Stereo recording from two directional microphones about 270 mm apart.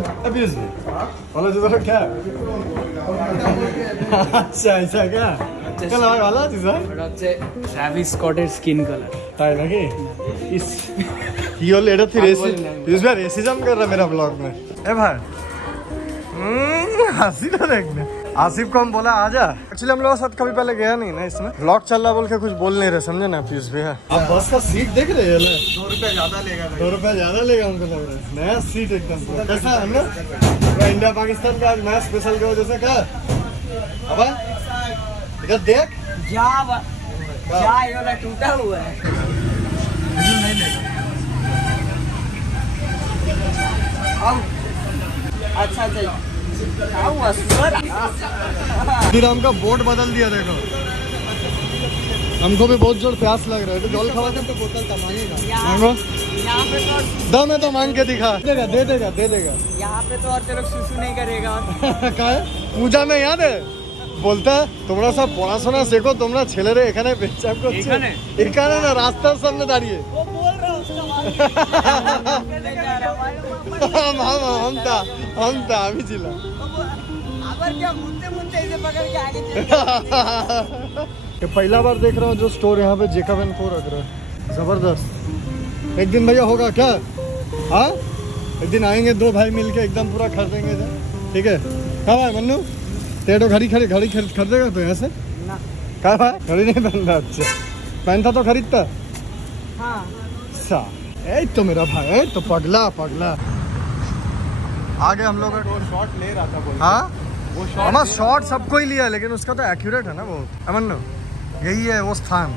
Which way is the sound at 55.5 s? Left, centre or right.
Centre.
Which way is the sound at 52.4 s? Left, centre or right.
Centre.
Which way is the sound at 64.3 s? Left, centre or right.
Centre.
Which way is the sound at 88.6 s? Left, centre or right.
Centre.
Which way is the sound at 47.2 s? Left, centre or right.
Centre.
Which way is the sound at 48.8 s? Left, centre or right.
Centre.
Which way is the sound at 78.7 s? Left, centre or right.
Centre.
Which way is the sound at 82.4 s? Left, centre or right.
Left.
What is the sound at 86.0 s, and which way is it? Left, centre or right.
Speech, centre.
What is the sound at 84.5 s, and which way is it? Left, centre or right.
Speech, left.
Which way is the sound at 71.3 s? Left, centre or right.
Centre.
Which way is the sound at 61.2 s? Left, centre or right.
Centre.